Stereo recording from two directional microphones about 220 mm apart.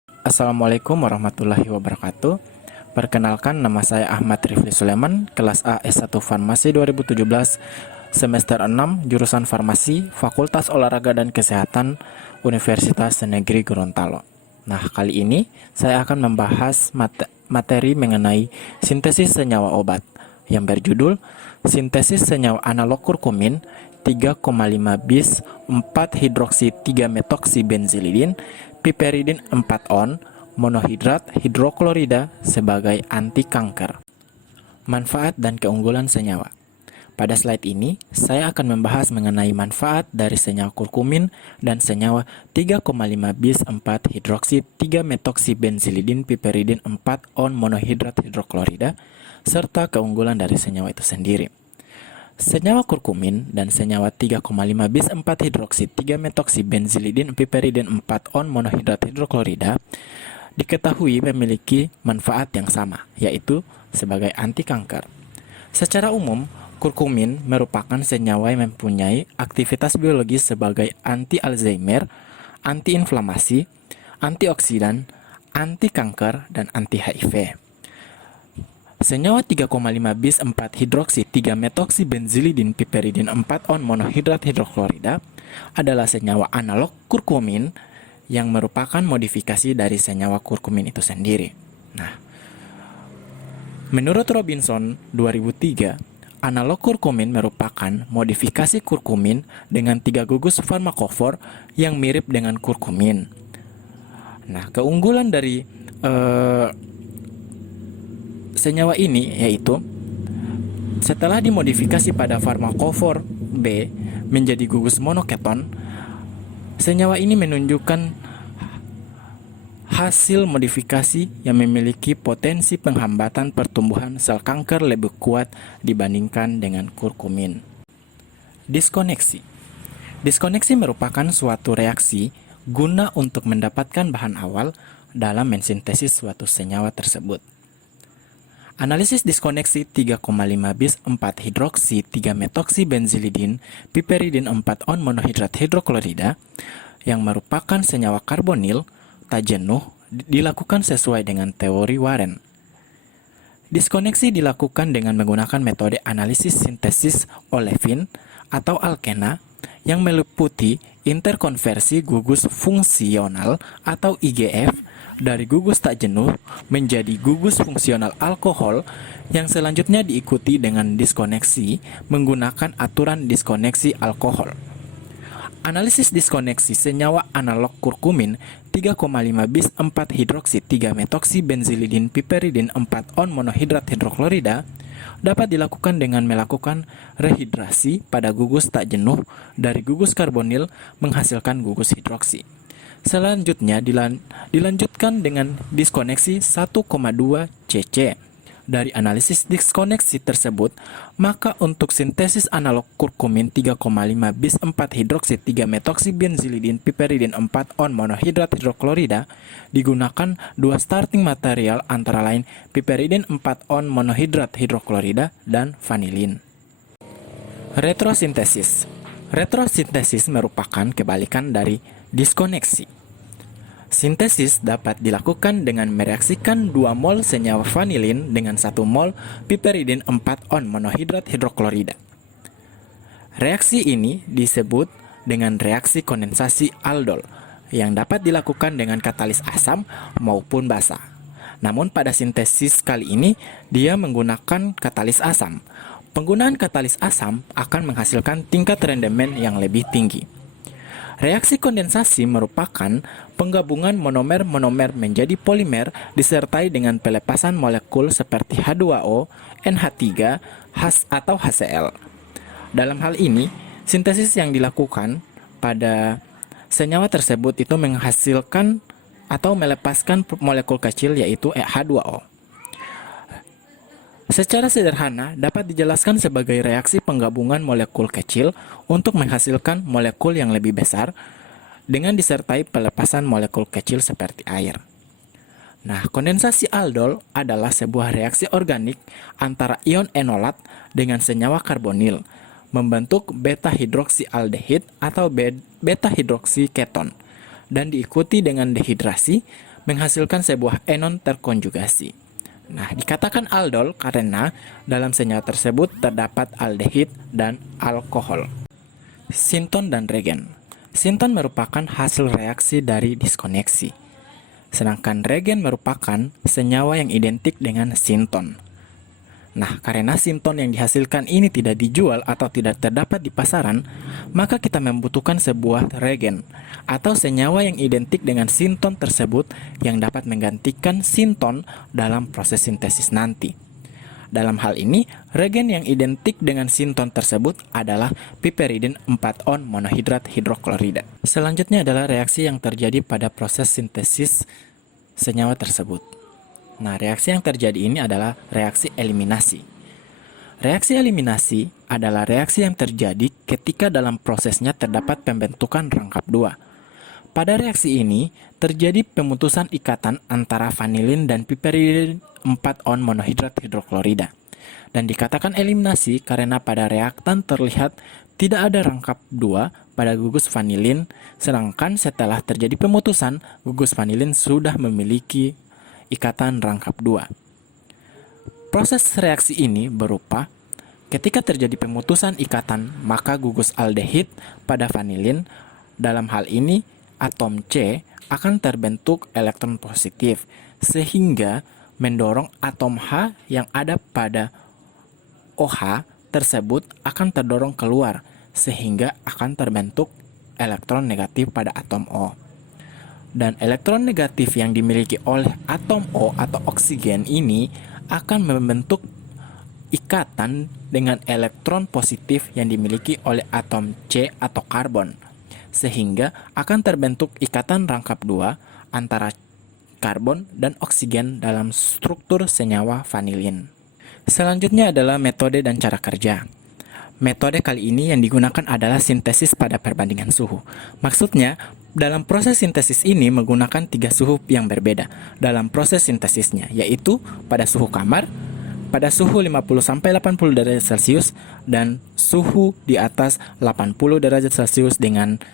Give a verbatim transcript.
Assalamualaikum warahmatullahi wabarakatuh. Perkenalkan, nama saya Ahmad Rifli Sulaiman, kelas A S satu Farmasi dua ribu tujuh belas, semester enam, jurusan Farmasi, Fakultas Olahraga dan Kesehatan, Universitas Negeri Gorontalo. Nah, kali ini saya akan membahas materi mengenai sintesis senyawa obat yang berjudul Sintesis Senyawa Analog Kurkumin tiga koma lima bis empat hidroksi tiga metoksibenzilidin piperidin empat on monohidrat hidroklorida sebagai anti kanker. Manfaat dan keunggulan senyawa. Pada slide ini, saya akan membahas mengenai manfaat dari senyawa kurkumin dan senyawa tiga koma lima bis empat hidroksi tiga metoksibenzilidin piperidin empat on monohidrat hidroklorida serta keunggulan dari senyawa itu sendiri. Senyawa kurkumin dan senyawa tiga koma lima bis empat hidroksi tiga metoksibenzilidin piperidin empat on monohidrat hidroklorida diketahui memiliki manfaat yang sama, yaitu sebagai anti kanker. Secara umum, kurkumin merupakan senyawa yang mempunyai aktivitas biologis sebagai anti Alzheimer, anti-inflamasi, antioksidan, anti kanker, dan anti H I V. Senyawa tiga koma lima bis empat hidroksi tiga metoksibenzilidin piperidin empat on monohidrat hidroklorida adalah senyawa analog kurkumin yang merupakan modifikasi dari senyawa kurkumin itu sendiri. Nah, menurut Robinson dua ribu tiga, analog kurkumin merupakan modifikasi kurkumin dengan tiga gugus farmakofor yang mirip dengan kurkumin. Nah, keunggulan dari uh, senyawa ini yaitu setelah dimodifikasi pada farmakofor B menjadi gugus monoketon, senyawa ini menunjukkan hasil modifikasi yang memiliki potensi penghambatan pertumbuhan sel kanker lebih kuat dibandingkan dengan kurkumin. Diskoneksi. Diskoneksi merupakan suatu reaksi guna untuk mendapatkan bahan awal dalam mensintesis suatu senyawa tersebut. Analisis diskoneksi tiga koma lima bis empat hidroksi tiga metoksibenzilidin piperidin empat on monohidrat hidroklorida yang merupakan senyawa karbonil tak jenuh dilakukan sesuai dengan teori Warren. Diskoneksi dilakukan dengan menggunakan metode analisis sintesis olefin atau alkena yang meliputi interkonversi gugus fungsional atau I G F dari gugus tak jenuh menjadi gugus fungsional alkohol yang selanjutnya diikuti dengan diskoneksi menggunakan aturan diskoneksi alkohol. Analisis diskoneksi senyawa analog kurkumin tiga koma lima bis empat hidroksi tiga metoksibenzilidin piperidin empat on monohidrat hidroklorida dapat dilakukan dengan melakukan rehidrasi pada gugus tak jenuh dari gugus karbonil menghasilkan gugus hidroksi. Selanjutnya dilan dilanjutkan dengan diskoneksi satu koma dua cc. Dari analisis diskoneksi tersebut, maka untuk sintesis analog kurkumin tiga koma lima bis empat hidroksi tiga metoksibenzilidin piperidin empat on monohidrat hidroklorida digunakan dua starting material antara lain piperidin empat on monohidrat hidroklorida dan vanilin. Retrosintesis. Retrosintesis merupakan kebalikan dari diskoneksi. Sintesis dapat dilakukan dengan mereaksikan dua mol senyawa vanilin dengan satu mol piperidin empat on monohidrat hidroklorida. Reaksi ini disebut dengan reaksi kondensasi aldol yang dapat dilakukan dengan katalis asam maupun basa. Namun pada sintesis kali ini dia menggunakan katalis asam. Penggunaan katalis asam akan menghasilkan tingkat rendemen yang lebih tinggi. Reaksi kondensasi merupakan penggabungan monomer-monomer menjadi polimer disertai dengan pelepasan molekul seperti H dua O, N H tiga, H atau H C l. Dalam hal ini, sintesis yang dilakukan pada senyawa tersebut itu menghasilkan atau melepaskan molekul kecil yaitu H dua O. Secara sederhana dapat dijelaskan sebagai reaksi penggabungan molekul kecil untuk menghasilkan molekul yang lebih besar dengan disertai pelepasan molekul kecil seperti air. Nah, kondensasi aldol adalah sebuah reaksi organik antara ion enolat dengan senyawa karbonil membentuk beta hidroksialdehid atau beta hidroksiketon dan diikuti dengan dehidrasi menghasilkan sebuah enon terkonjugasi. Nah, dikatakan aldol karena dalam senyawa tersebut terdapat aldehid dan alkohol. Sinton dan regen. Sinton merupakan hasil reaksi dari diskoneksi, sedangkan regen merupakan senyawa yang identik dengan sinton. Nah, karena sinton yang dihasilkan ini tidak dijual atau tidak terdapat di pasaran, maka kita membutuhkan sebuah regen atau senyawa yang identik dengan sinton tersebut yang dapat menggantikan sinton dalam proses sintesis nanti. Dalam hal ini, regen yang identik dengan sinton tersebut adalah piperidin empat on monohidrat hidroklorida. Selanjutnya adalah reaksi yang terjadi pada proses sintesis senyawa tersebut. Nah, reaksi yang terjadi ini adalah reaksi eliminasi. Reaksi eliminasi adalah reaksi yang terjadi ketika dalam prosesnya terdapat pembentukan rangkap dua. Pada reaksi ini, terjadi pemutusan ikatan antara vanilin dan piperidin empat on monohidrat hidroklorida. Dan dikatakan eliminasi karena pada reaktan terlihat tidak ada rangkap dua pada gugus vanilin, sedangkan setelah terjadi pemutusan, gugus vanilin sudah memiliki ikatan rangkap dua. Proses reaksi ini berupa ketika terjadi pemutusan ikatan, maka gugus aldehid pada vanilin, dalam hal ini atom C, akan terbentuk elektron positif sehingga mendorong atom H yang ada pada OH tersebut akan terdorong keluar sehingga akan terbentuk elektron negatif pada atom O. Dan elektron negatif yang dimiliki oleh atom O atau oksigen ini akan membentuk ikatan dengan elektron positif yang dimiliki oleh atom C atau karbon, sehingga akan terbentuk ikatan rangkap dua antara karbon dan oksigen dalam struktur senyawa vanilin. Selanjutnya adalah metode dan cara kerja. Metode kali ini yang digunakan adalah sintesis pada perbandingan suhu. Maksudnya, dalam proses sintesis ini menggunakan tiga suhu yang berbeda dalam proses sintesisnya, yaitu pada suhu kamar, pada suhu lima puluh sampai delapan puluh derajat Celcius, dan suhu di atas delapan puluh derajat Celcius dengan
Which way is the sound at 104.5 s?
45° left (ahead or behind).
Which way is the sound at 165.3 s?
50° left (ahead or behind).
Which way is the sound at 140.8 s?
40° left (ahead or behind).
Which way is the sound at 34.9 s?
40° left (ahead or behind).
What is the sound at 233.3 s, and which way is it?
Speech, 50° left (ahead or behind).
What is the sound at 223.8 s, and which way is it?
Speech, 45° left (ahead or behind).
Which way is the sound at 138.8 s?
45° left (ahead or behind).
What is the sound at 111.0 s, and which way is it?
Speech, 45° left (ahead or behind).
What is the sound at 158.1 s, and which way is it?
A man's voice, 45° left (ahead or behind).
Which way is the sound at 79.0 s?
45° left (ahead or behind).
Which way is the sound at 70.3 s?
45° left (ahead or behind).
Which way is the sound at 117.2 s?
45° left (ahead or behind).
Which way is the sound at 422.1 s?
45° left (ahead or behind).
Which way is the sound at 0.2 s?
40° left (ahead or behind).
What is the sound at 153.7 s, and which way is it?
Speech, 45° left (ahead or behind).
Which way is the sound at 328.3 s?
45° left (ahead or behind).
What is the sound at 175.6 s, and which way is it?
Speech, 50° left (ahead or behind).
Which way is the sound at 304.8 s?
50° left (ahead or behind).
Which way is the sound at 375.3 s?
45° left (ahead or behind).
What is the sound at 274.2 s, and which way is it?
Speech, 50° left (ahead or behind).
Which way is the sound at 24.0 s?
40° left (ahead or behind).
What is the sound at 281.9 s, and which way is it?
Speech, 50° left (ahead or behind).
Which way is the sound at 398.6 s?
45° left (ahead or behind).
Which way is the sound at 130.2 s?
45° left (ahead or behind).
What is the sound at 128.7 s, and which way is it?
Speech, 45° left (ahead or behind).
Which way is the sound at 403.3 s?
45° left (ahead or behind).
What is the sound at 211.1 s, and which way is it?
Speech, 45° left (ahead or behind).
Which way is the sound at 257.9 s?
45° left (ahead or behind).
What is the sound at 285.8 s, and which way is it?
Speech, 50° left (ahead or behind).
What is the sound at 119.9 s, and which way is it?
Speech, 45° left (ahead or behind).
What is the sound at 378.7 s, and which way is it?
Speech, 45° left (ahead or behind).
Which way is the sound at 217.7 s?
50° left (ahead or behind).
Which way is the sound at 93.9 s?
45° left (ahead or behind).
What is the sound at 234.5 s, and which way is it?
Speech, 45° left (ahead or behind).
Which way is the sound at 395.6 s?
45° left (ahead or behind).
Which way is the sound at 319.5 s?
45° left (ahead or behind).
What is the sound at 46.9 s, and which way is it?
Speech, 40° left (ahead or behind).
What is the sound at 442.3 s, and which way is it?
Speech, 50° left (ahead or behind).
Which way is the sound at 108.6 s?
45° left (ahead or behind).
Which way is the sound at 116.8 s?
45° left (ahead or behind).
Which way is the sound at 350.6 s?
45° left (ahead or behind).